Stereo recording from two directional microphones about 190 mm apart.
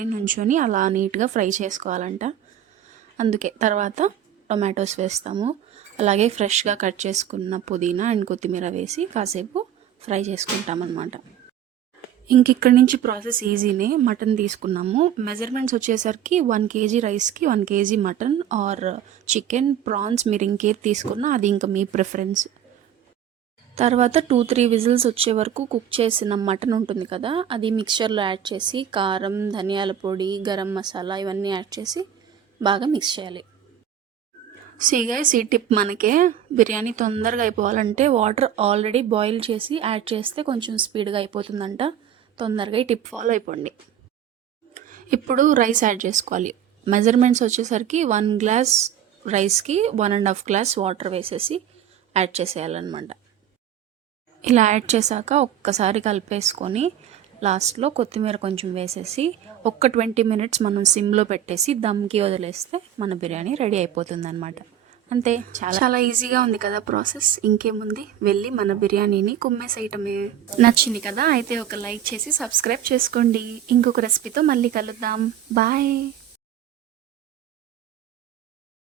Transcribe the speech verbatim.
నుంచొని అలా నీట్గా ఫ్రై చేసుకోవాలంట. అందుకే తర్వాత టొమాటోస్ వేస్తాము. అలాగే ఫ్రెష్గా కట్ చేసుకున్న పుదీనా అండ్ కొత్తిమీర వేసి కాసేపు ఫ్రై చేసుకుంటామన్నమాట. ఇంక ఇక్కడి నుంచి ప్రాసెస్ ఈజీనే. మటన్ తీసుకున్నాము. మెజర్మెంట్స్ వచ్చేసరికి వన్ కేజీ రైస్కి one KG mutton or chicken, prawns మీరు ఇంకేది తీసుకున్నా అది ఇంకా మీ ప్రిఫరెన్స్. తర్వాత టూ త్రీ విజిల్స్ వచ్చే వరకు కుక్ చేసిన మటన్ ఉంటుంది కదా, అది మిక్చర్లో యాడ్ చేసి కారం, ధనియాల పొడి, గరం మసాలా ఇవన్నీ యాడ్ చేసి బాగా మిక్స్ చేయాలి. సీ గైస్, ఈ టిప్ మనకే బిర్యానీ తొందరగా అయిపోవాలంటే వాటర్ ఆల్రెడీ బాయిల్ చేసి యాడ్ చేస్తే కొంచెం స్పీడ్గా అయిపోతుందంట. తొందరగా ఈ టిప్ ఫాలో అయిపోండి. ఇప్పుడు రైస్ యాడ్ చేసుకోవాలి. మెజర్మెంట్స్ వచ్చేసరికి వన్ గ్లాస్ రైస్కి one and half glass water వేసేసి యాడ్ చేసేయాలన్నమాట. ఇలా యాడ్ చేశాక ఒక్కసారి కలిపేసుకొని లాస్ట్లో కొత్తిమీర కొంచెం వేసేసి ఒక్క ట్వంటీ మినిట్స్ మనం సిమ్లో పెట్టేసి దమ్కి వదిలేస్తే మన బిర్యానీ రెడీ అయిపోతుంది అనమాట. అంతే, చాలా చాలా ఈజీగా ఉంది కదా ప్రాసెస్. ఇంకేముంది, వెళ్ళి మన బిర్యానీని కుమ్మేసేయటమే. నచ్చింది కదా, అయితే ఒక లైక్ చేసి సబ్స్క్రైబ్ చేసుకోండి. ఇంకొక రెసిపీతో మళ్ళీ కలుద్దాం. బాయ్.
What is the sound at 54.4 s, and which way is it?
A woman's voice, 40° right (ahead or behind).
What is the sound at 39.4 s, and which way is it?
A woman's voice, 30° right (ahead or behind).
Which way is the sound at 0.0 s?
45° right (ahead or behind).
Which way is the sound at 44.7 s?
45° right (ahead or behind).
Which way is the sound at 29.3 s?
15° right (ahead or behind).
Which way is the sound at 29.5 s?
25° right (ahead or behind).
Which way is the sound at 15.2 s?
50° right (ahead or behind).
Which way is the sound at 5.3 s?
25° right (ahead or behind).